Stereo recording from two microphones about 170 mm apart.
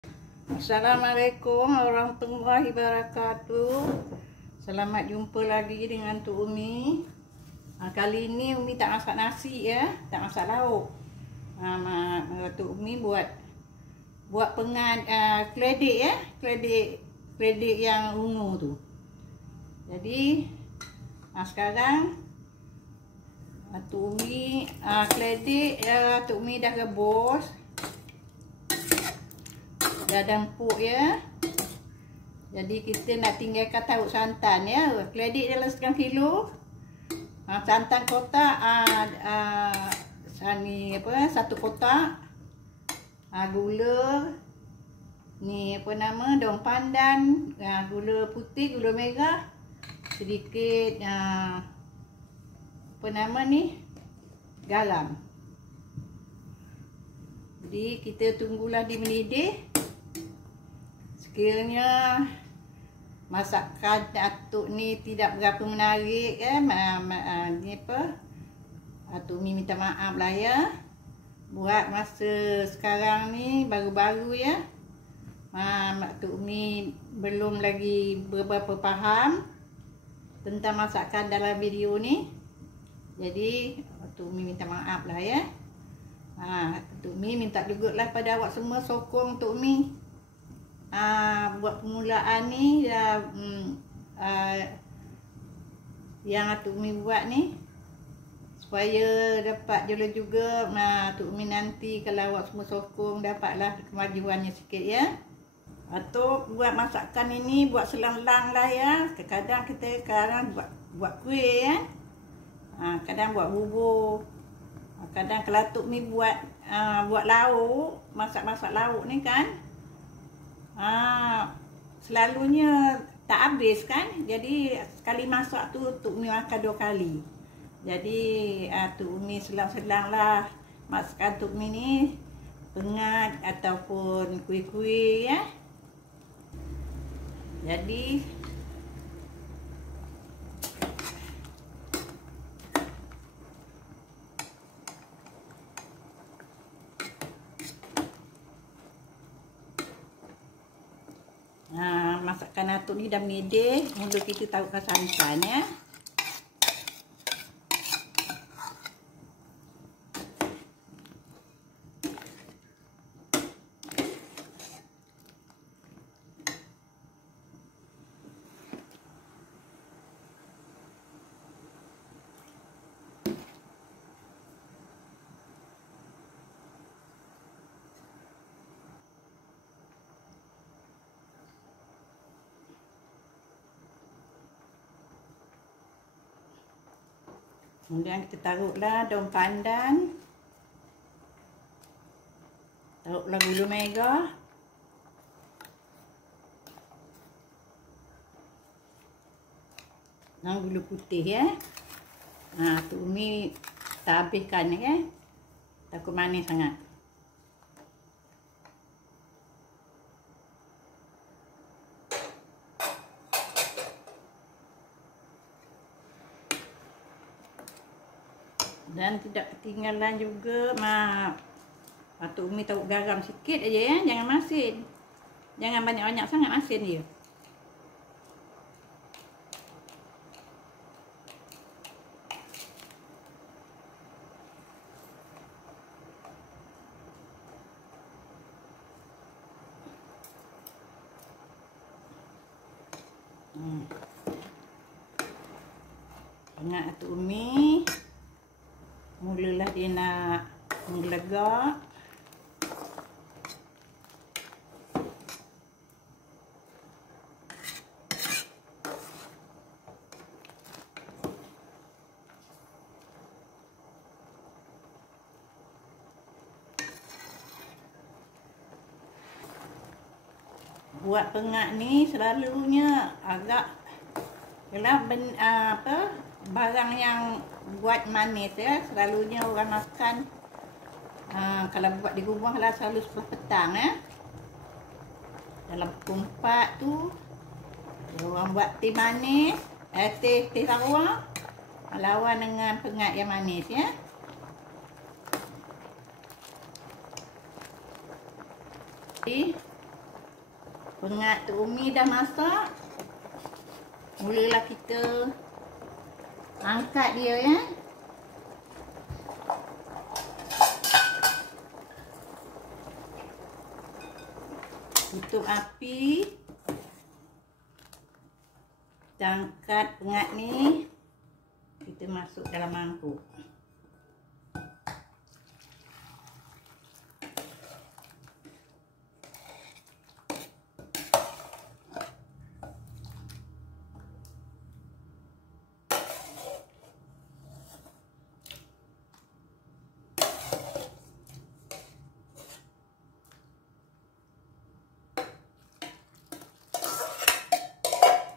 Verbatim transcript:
Assalamualaikum warahmatullahi wabarakatuh. Selamat jumpa lagi dengan Tok Umi. ha, Kali ni Umi tak masak nasi ya, tak masak lauk. ha, Tok Umi buat Buat pengat uh, keledek ya, Keledek Keledek yang ungu tu. Jadi ha, sekarang ha, Tok Umi uh, Keledek uh, Tok Umi dah rebus, dah empuk ya. Jadi kita nak tinggalkan tahu santan ya. Keledek dalam setengah kilo. ha, Santan kotak uh, uh, Sani apa satu kotak. ha, Gula ni apa nama, daun pandan, uh, gula putih, gula merah, sedikit uh, apa nama ni, garam. Jadi kita tunggulah dia mendidih. Sekiranya masakan Atuk ni tidak berapa menarik eh, ma, ma, ni apa, Atuk mi minta maaf lah ya. Buat masa sekarang ni baru-baru ya. ha, Atuk mi belum lagi berapa faham tentang masakan dalam video ni. Jadi Atuk mi minta maaf lah ya. ha, Atuk mi minta juga lah pada awak semua sokong Atuk mi. Uh, buat permulaan ni uh, um, uh, yang Atuk Umi buat ni supaya dapat jelas juga. Nah, Atuk Umi nanti kalau awak semua sokong dapatlah kemajuannya sikit ya. Atuk buat masakan ini buat selang-lang lah ya. Kadang kita kadang buat buat kuih ya. uh, Kadang buat bubur. uh, Kadang kalau Atuk Umi buat uh, buat lauk, masak-masak lauk ni kan, Ah, selalunya tak habis kan. Jadi sekali masak tu Tok Umi makan dua kali. Jadi ah, Tok Umi selang-selang lah masakan Tok Umi ni, pengat ataupun kuih-kuih ya. Jadi Ha, masakan Atuk ni dah mendidih. Mula kita taruhkan santan ya. Kemudian kita taruhlah daun pandan. Taruhlah gula merah. Dan gula putih ya. Nah, tumis tak habiskan ya. Takut manis sangat. Dan tidak ketinggalan juga mak Waktu Umi taruh garam sikit aja ya, jangan masin. Jangan banyak-banyak sangat masin dia. Hmm. Ingat tu Umi. Mulalah dia nak menggelegak. Buat pengak ni selalunya agak ialah ben, apa barang yang buat manis ya, selalunya orang makan uh, kalau buat di rumah lah selalu sebelah petang ya. Dalam pukul empat tu orang buat teh manis, eh, teh teh tawar lawan dengan pengak yang manis ya. Jadi pengak tu Umi dah masak. Mulalah kita angkat dia ya. Tutup api. Kita angkat pengak ni. Kita masuk dalam mangkuk.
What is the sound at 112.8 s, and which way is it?
Speech, 40° left (ahead or behind).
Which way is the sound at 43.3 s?
45° left (ahead or behind).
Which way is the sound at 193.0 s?
45° left (ahead or behind).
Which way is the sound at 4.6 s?
45° left (ahead or behind).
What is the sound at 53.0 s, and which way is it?
A woman's voice, 40° left (ahead or behind).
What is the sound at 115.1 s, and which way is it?
Speech, 40° left (ahead or behind).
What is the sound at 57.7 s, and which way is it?
A woman's voice, 35° left (ahead or behind).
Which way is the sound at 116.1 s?
40° left (ahead or behind).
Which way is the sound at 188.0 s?
40° left (ahead or behind).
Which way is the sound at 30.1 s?
40° left (ahead or behind).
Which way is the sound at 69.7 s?
40° left (ahead or behind).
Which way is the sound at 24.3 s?
40° left (ahead or behind).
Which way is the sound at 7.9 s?
45° left (ahead or behind).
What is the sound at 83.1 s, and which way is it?
Speech, 40° left (ahead or behind).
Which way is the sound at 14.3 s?
40° left (ahead or behind).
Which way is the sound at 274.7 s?
40° left (ahead or behind).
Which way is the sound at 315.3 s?
40° left (ahead or behind).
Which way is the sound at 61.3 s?
40° left (ahead or behind).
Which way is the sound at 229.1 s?
20° left (ahead or behind).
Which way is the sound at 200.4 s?
40° left (ahead or behind).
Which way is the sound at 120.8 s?
40° left (ahead or behind).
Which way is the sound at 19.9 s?
40° left (ahead or behind).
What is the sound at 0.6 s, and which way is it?
Speech, 65° left (ahead or behind).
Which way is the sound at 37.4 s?
40° left (ahead or behind).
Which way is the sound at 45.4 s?
45° left (ahead or behind).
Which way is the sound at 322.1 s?
50° left (ahead or behind).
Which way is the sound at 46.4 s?
45° left (ahead or behind).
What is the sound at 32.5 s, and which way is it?
Speech, 40° left (ahead or behind).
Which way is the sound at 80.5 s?
40° left (ahead or behind).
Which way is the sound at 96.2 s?
40° left (ahead or behind).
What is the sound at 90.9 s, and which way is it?
Speech, 40° left (ahead or behind).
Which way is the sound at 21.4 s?
45° left (ahead or behind).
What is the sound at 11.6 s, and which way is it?
A woman's voice, 40° left (ahead or behind).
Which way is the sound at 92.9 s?
40° left (ahead or behind).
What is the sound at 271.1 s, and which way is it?
A woman's voice, 40° left (ahead or behind).